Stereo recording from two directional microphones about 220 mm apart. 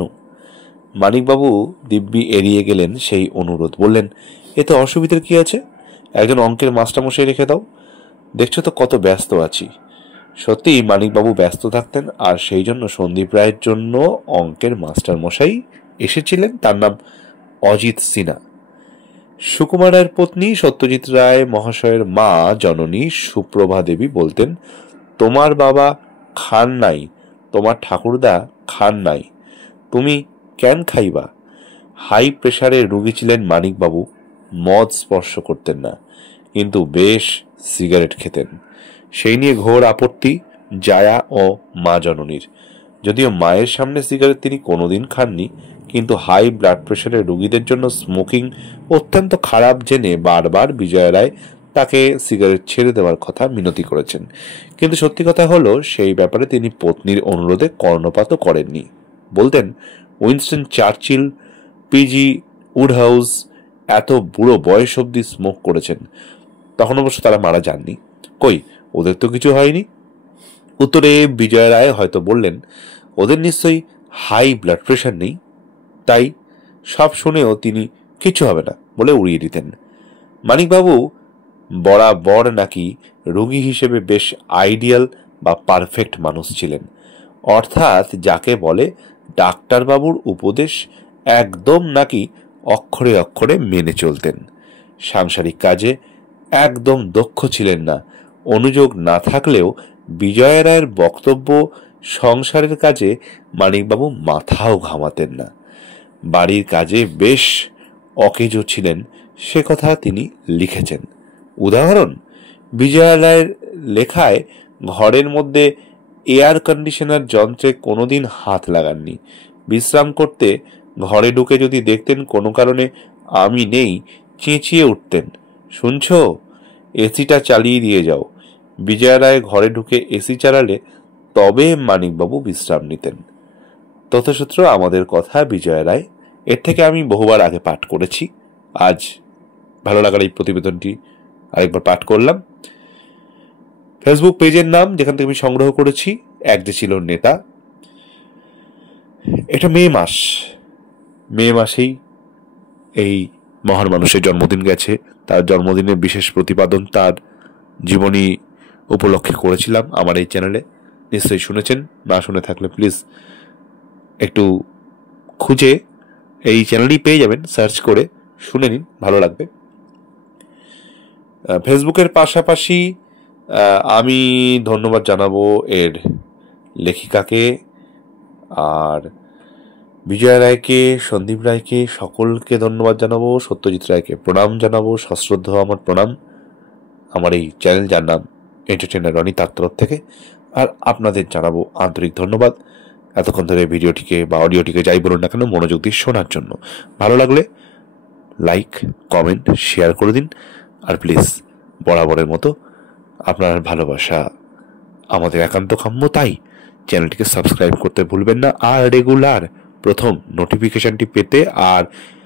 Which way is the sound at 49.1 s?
35° left (ahead or behind).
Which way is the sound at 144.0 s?
30° left (ahead or behind).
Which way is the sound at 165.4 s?
30° left (ahead or behind).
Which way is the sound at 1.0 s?
20° left (ahead or behind).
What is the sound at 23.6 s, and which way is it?
Speech, 30° left (ahead or behind).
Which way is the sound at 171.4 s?
30° left (ahead or behind).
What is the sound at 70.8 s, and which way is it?
Speech, 25° left (ahead or behind).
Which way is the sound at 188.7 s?
30° left (ahead or behind).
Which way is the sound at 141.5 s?
35° left (ahead or behind).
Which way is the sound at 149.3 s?
30° left (ahead or behind).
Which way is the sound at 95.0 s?
30° left (ahead or behind).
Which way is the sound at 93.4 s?
45° left (ahead or behind).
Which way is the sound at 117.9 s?
25° left (ahead or behind).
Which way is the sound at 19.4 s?
20° left (ahead or behind).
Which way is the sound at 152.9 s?
30° left (ahead or behind).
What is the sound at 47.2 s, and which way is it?
Speech, 20° left (ahead or behind).